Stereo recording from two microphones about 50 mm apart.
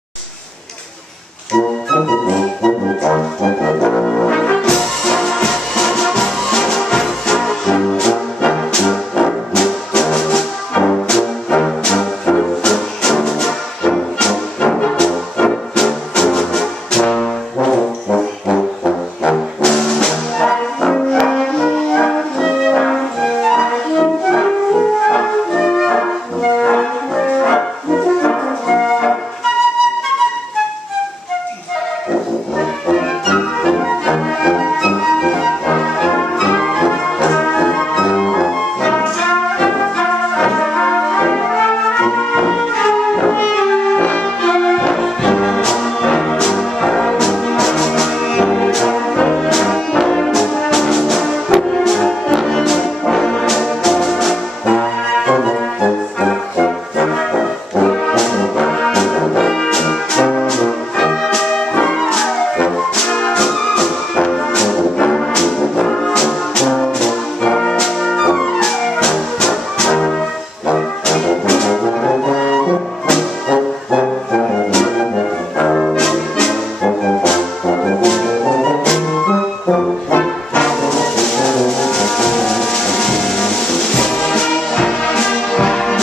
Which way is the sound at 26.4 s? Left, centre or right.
Centre.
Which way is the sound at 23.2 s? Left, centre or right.
Centre.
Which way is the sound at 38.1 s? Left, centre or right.
Centre.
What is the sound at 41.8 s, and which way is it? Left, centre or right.
Music, left.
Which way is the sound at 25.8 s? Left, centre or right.
Centre.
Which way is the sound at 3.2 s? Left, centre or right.
Centre.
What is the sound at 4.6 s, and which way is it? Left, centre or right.
Music, centre.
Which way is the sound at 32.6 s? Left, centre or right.
Centre.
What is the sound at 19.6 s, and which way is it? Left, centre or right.
Music, centre.